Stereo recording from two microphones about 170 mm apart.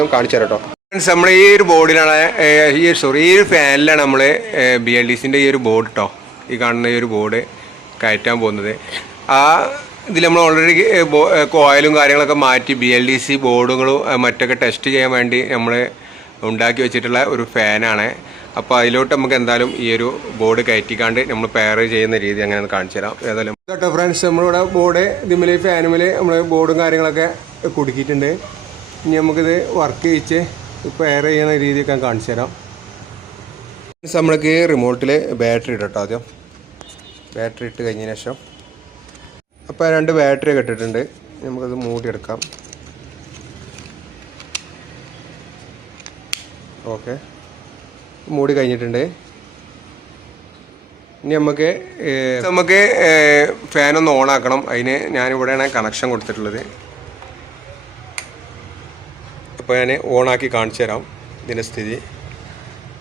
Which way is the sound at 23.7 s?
25° right (ahead or behind).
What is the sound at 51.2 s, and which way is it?
A man's voice, 5° right (ahead or behind).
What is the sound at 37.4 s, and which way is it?
Speech, 5° left (ahead or behind).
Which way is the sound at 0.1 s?
10° left (ahead or behind).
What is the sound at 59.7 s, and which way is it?
A man's voice, 5° left (ahead or behind).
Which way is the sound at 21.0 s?
Centre (ahead or behind).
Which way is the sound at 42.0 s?
5° left (ahead or behind).